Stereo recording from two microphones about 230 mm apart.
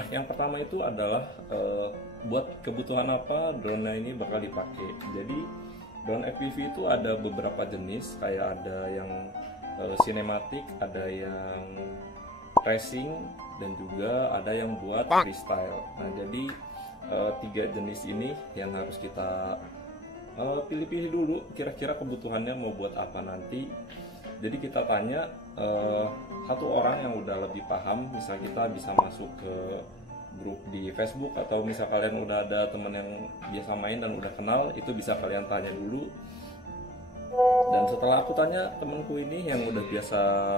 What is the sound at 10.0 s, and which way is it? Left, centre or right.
Speech, left.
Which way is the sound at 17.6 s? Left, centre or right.
Left.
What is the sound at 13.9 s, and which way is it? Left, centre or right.
Speech, left.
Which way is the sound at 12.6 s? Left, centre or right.
Centre.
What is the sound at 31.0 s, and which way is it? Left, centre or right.
Speech, left.